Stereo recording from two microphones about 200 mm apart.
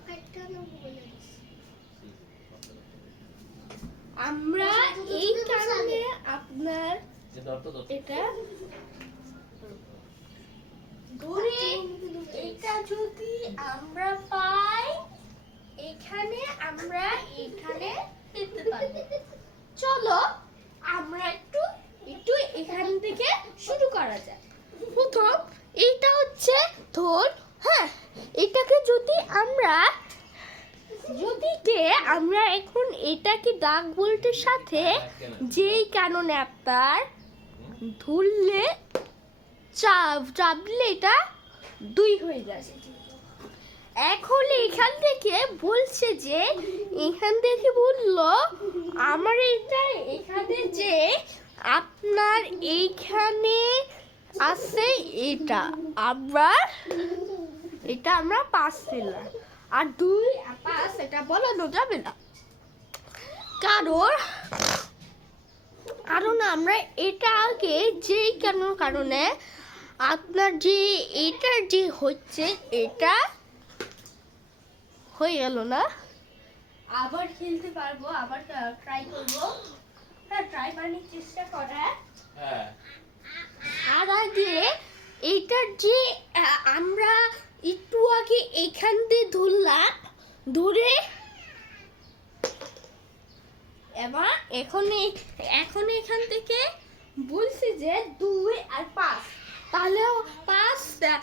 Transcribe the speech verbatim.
আমরা এই কারণে আপনার এটা ঘুরে এটা যদি আমরা পাই এখানে আমরা এখানে পেতে পারবো। চলো আমরা একটু একটু এখান থেকে শুরু করা যায়। প্রথম এইটা হচ্ছে ধর, হ্যাঁ এটাকে যদি আমরা যদি কে আমরা এখন এটাকে ডাক ভোল্টের সাথে যেই কারণে আপনার ধরলে চাপ চাপলে এটা দুই হয়ে যাবে। এখন এখান থেকে বলছে যে এখান থেকে বললো আমার এটা এখানে যে আপনার এইখানে আছে এটা আমরা এটা আমরা পাঁচ দিলাম আর দুই পাঁচ এটা বলানো যাবে না, কারণ কারণ আমরা এটা আগে যেই কেন কারণে আপনার যে এটা যে হচ্ছে এটা হয়ে গেল না। আবার খেলতে পারবো, আবার ট্রাই করবো, হ্যাঁ ট্রাই করার চেষ্টা করা। আর আগে এইটা যে আমরা একটু আগে এখান দিয়ে ধরলাম ধরে এবার এখন এখন এখান থেকে বলছি যে দুই আর পাঁচ, তাহলে পাঁচ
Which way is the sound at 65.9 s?
Centre (ahead or behind).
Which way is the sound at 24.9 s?
50° right (ahead or behind).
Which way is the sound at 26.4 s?
20° right (ahead or behind).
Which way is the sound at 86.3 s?
40° left (ahead or behind).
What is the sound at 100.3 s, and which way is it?
Child singing, 35° right (ahead or behind).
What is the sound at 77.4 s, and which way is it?
A woman's voice, 15° right (ahead or behind).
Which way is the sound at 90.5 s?
30° left (ahead or behind).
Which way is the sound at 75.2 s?
5° left (ahead or behind).